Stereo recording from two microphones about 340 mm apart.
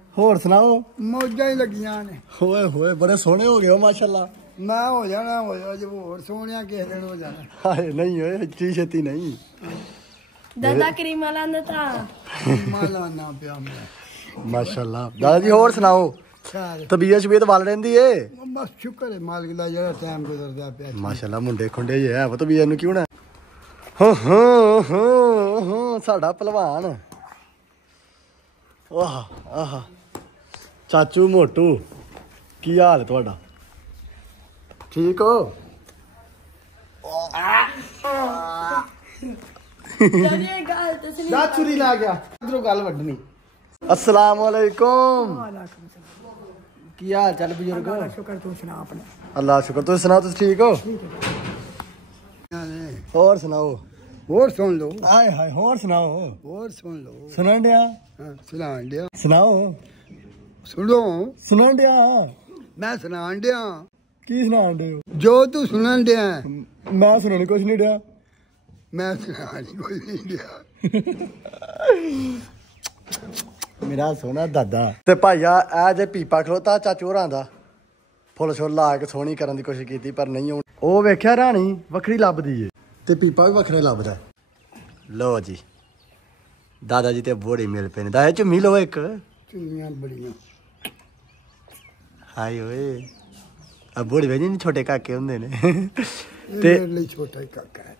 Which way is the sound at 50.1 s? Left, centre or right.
Centre.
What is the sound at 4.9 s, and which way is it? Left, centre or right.
Speech, left.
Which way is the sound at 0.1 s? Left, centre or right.
Right.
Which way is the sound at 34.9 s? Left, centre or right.
Centre.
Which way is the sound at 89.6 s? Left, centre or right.
Left.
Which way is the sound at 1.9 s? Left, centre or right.
Centre.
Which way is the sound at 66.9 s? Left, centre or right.
Right.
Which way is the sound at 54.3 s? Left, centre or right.
Centre.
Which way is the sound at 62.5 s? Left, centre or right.
Centre.